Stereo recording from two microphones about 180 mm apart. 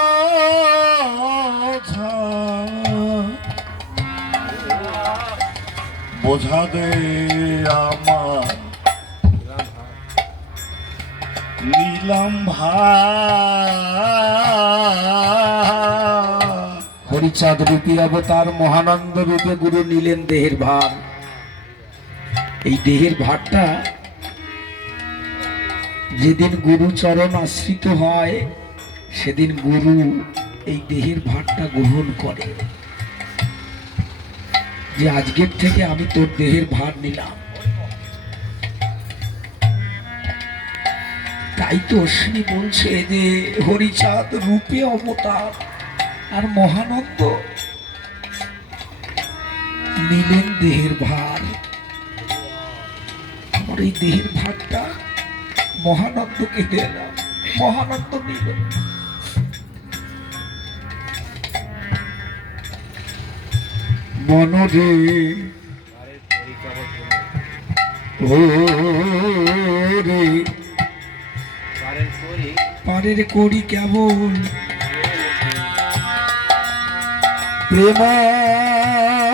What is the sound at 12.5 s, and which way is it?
Speech, 30° right (ahead or behind).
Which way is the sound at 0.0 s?
25° right (ahead or behind).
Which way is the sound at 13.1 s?
25° right (ahead or behind).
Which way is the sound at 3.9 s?
25° right (ahead or behind).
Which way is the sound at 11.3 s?
25° right (ahead or behind).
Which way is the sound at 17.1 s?
30° right (ahead or behind).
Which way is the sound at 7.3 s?
25° right (ahead or behind).